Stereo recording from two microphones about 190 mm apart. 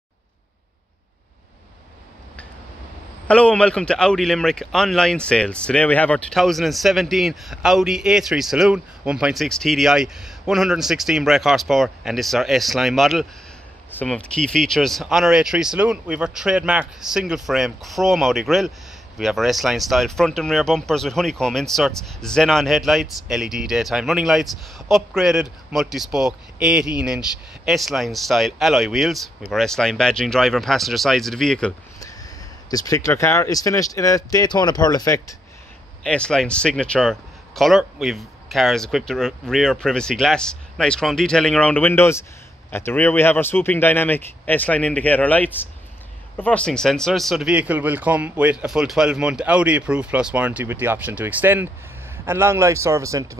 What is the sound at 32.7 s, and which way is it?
Speech, 20° left (ahead or behind).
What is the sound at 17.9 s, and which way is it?
Speech, centre (ahead or behind).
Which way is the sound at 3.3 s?
5° left (ahead or behind).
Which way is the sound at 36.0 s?
5° left (ahead or behind).